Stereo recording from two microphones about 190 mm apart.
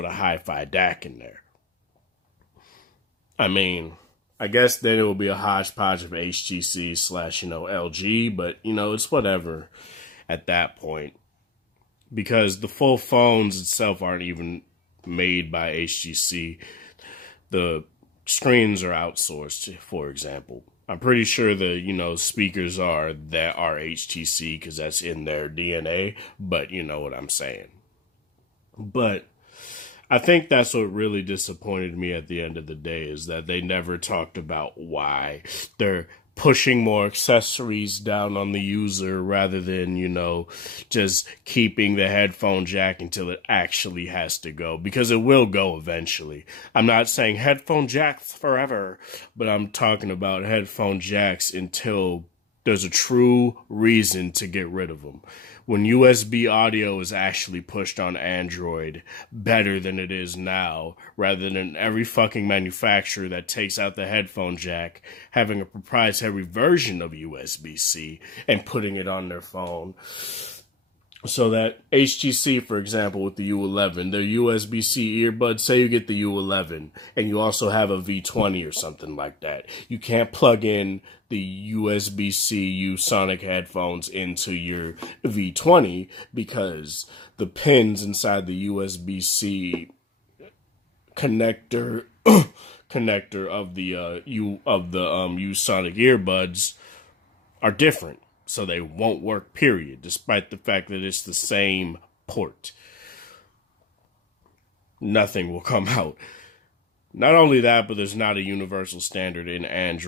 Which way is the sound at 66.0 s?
50° left (ahead or behind).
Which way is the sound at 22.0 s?
45° left (ahead or behind).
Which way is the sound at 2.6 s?
50° left (ahead or behind).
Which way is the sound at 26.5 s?
45° left (ahead or behind).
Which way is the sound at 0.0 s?
45° left (ahead or behind).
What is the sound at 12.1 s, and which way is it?
Speech, 50° left (ahead or behind).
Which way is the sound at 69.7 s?
30° left (ahead or behind).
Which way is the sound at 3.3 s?
40° left (ahead or behind).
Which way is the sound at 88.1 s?
30° left (ahead or behind).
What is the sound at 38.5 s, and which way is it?
Speech, 50° left (ahead or behind).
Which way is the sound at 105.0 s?
50° left (ahead or behind).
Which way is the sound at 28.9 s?
40° left (ahead or behind).